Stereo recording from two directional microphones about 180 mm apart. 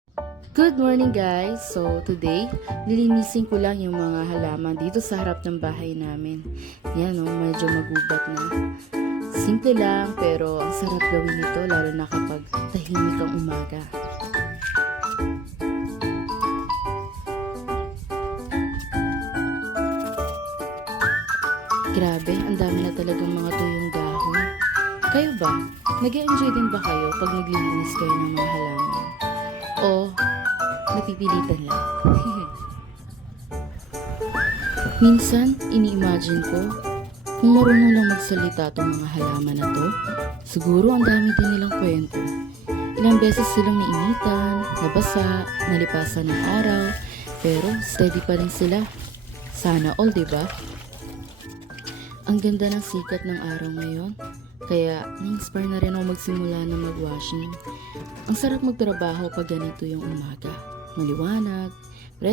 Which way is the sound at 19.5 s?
10° right (ahead or behind).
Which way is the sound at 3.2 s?
45° right (ahead or behind).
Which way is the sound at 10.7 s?
Centre (ahead or behind).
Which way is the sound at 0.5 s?
45° right (ahead or behind).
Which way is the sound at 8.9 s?
Centre (ahead or behind).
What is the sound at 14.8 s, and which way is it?
Music, centre (ahead or behind).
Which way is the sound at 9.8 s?
45° right (ahead or behind).